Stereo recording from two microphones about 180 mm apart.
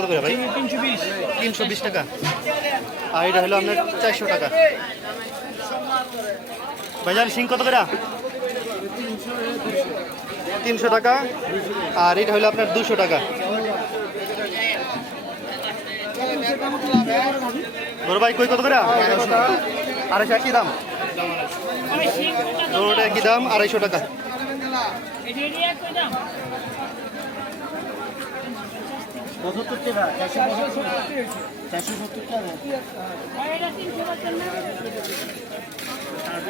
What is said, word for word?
ভাই তিনশো বিশ টাকা, আর এটা হলো আপনার চারশো টাকা। ভাইজান শিং কত করে? তিনশো টাকা, আর এটা হলো আপনার দুশো টাকা। বড় ভাই কই কত করে? আড়াইশো। একই দাম, দুটোটা একই দাম, আড়াইশো টাকা।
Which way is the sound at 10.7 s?
5° left (ahead or behind).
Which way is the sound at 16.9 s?
30° left (ahead or behind).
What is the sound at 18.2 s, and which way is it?
Speech, 5° left (ahead or behind).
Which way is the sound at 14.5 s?
55° left (ahead or behind).